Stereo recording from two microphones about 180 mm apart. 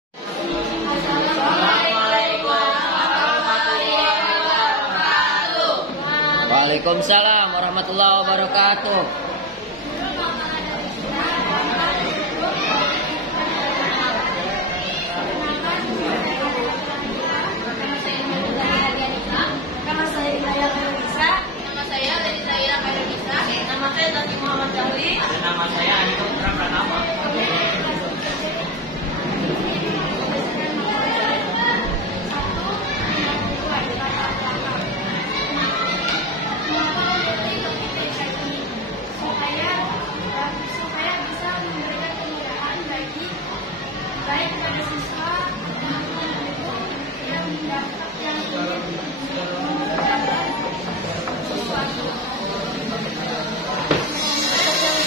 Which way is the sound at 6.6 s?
40° right (ahead or behind).